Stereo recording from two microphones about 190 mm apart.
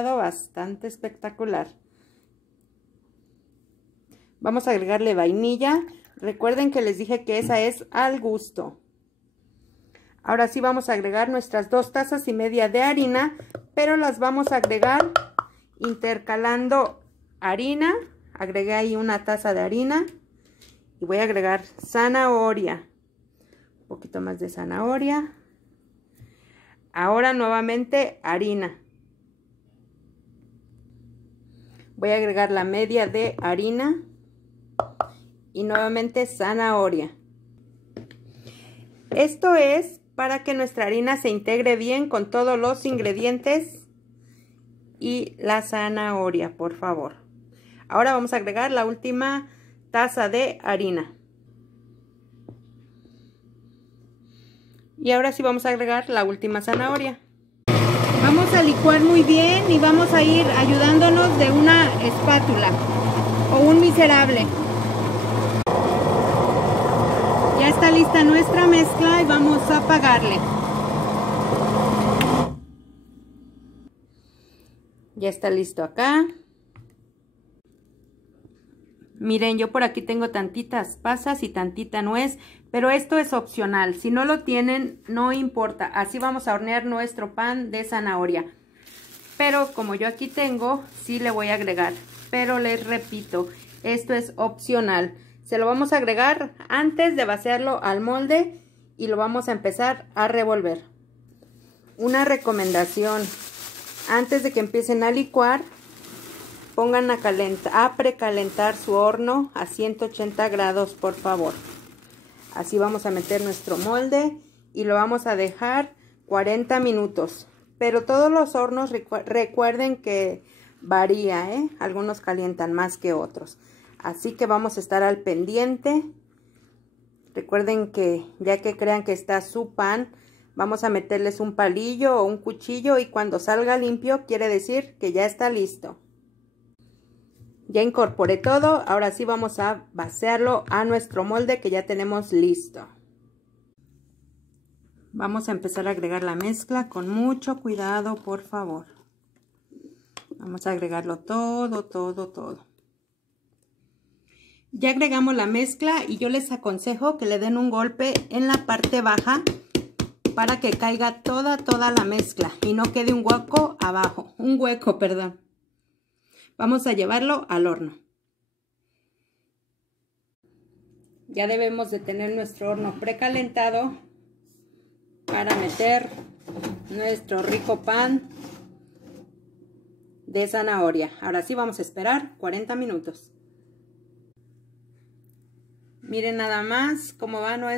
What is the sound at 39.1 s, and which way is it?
A woman's voice, 10° right (ahead or behind).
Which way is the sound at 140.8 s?
15° left (ahead or behind).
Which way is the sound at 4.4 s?
5° left (ahead or behind).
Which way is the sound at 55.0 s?
Centre (ahead or behind).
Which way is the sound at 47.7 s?
5° right (ahead or behind).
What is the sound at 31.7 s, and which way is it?
Speech, 15° left (ahead or behind).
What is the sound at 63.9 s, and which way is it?
Speech, 10° left (ahead or behind).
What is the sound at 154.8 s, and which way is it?
Speech, 20° right (ahead or behind).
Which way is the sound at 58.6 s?
15° left (ahead or behind).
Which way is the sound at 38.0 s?
10° right (ahead or behind).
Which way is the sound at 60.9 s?
5° left (ahead or behind).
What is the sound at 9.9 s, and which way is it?
A woman's voice, 15° left (ahead or behind).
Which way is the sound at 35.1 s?
15° left (ahead or behind).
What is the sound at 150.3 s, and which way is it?
Speech, 5° left (ahead or behind).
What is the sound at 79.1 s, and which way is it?
A woman's voice, 10° right (ahead or behind).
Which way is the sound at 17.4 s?
Centre (ahead or behind).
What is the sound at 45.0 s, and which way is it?
Speech, centre (ahead or behind).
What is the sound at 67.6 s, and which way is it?
Speech, 5° left (ahead or behind).